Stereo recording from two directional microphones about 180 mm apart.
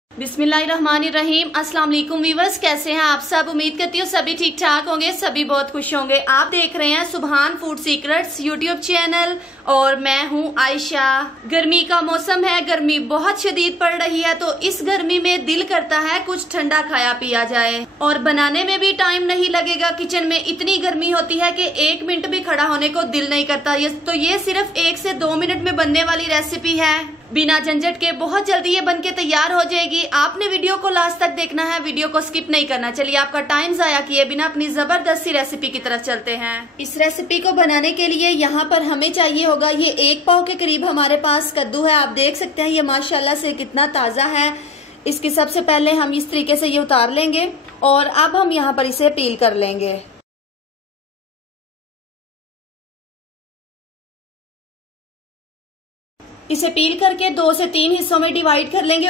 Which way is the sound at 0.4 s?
5° left (ahead or behind).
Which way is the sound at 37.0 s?
40° left (ahead or behind).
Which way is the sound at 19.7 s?
Centre (ahead or behind).